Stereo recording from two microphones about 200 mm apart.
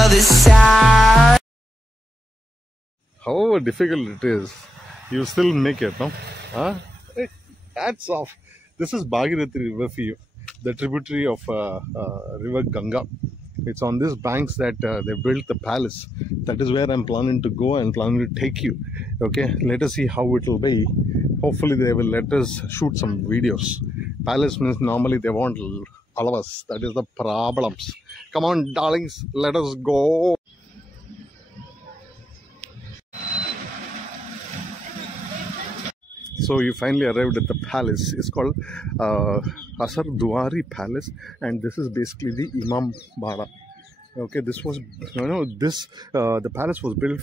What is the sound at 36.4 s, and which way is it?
Speech, centre (ahead or behind).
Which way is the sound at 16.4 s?
20° left (ahead or behind).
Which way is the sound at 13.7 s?
15° right (ahead or behind).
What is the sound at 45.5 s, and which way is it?
Speech, 20° right (ahead or behind).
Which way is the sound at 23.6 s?
5° right (ahead or behind).